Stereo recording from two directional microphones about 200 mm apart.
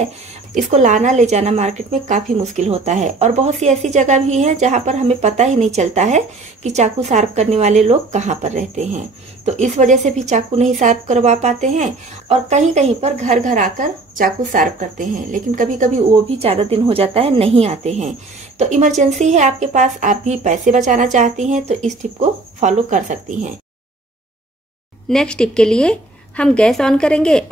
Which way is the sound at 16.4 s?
30° right (ahead or behind).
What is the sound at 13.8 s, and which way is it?
A woman's voice, 40° right (ahead or behind).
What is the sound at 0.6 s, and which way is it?
Speech, 35° right (ahead or behind).